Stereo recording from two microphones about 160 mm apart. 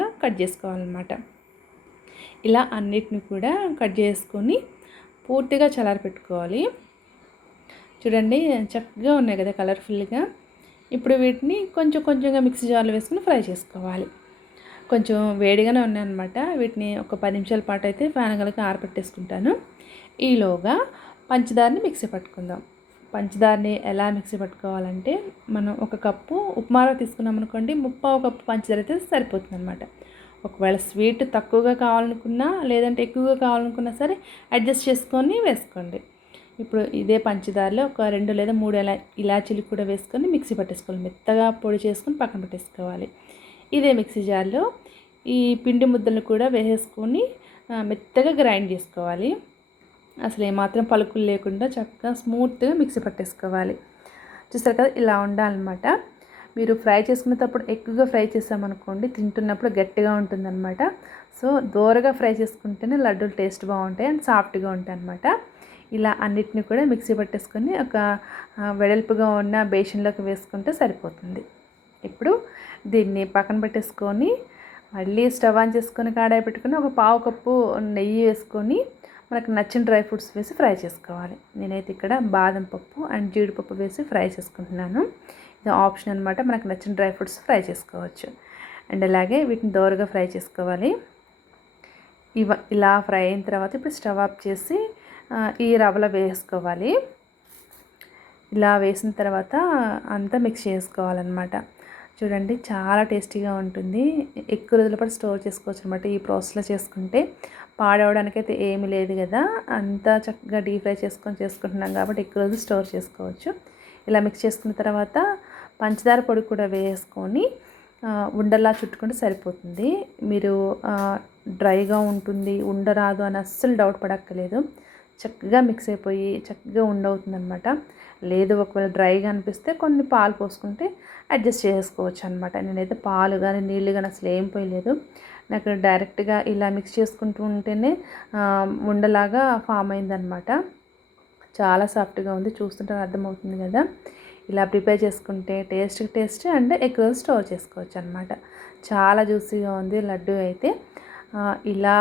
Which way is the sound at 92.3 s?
15° right (ahead or behind).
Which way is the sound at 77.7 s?
15° right (ahead or behind).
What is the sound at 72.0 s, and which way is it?
A woman's voice, 15° right (ahead or behind).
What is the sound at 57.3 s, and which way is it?
A woman's voice, 15° right (ahead or behind).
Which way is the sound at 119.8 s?
35° left (ahead or behind).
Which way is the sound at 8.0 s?
5° left (ahead or behind).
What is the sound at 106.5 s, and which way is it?
A woman's voice, 15° right (ahead or behind).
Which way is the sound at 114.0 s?
15° right (ahead or behind).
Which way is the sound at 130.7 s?
15° right (ahead or behind).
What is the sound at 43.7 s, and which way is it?
Speech, 5° left (ahead or behind).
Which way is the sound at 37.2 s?
5° left (ahead or behind).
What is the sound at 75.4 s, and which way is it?
A woman's voice, 15° right (ahead or behind).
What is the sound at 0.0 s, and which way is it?
Speech, 5° left (ahead or behind).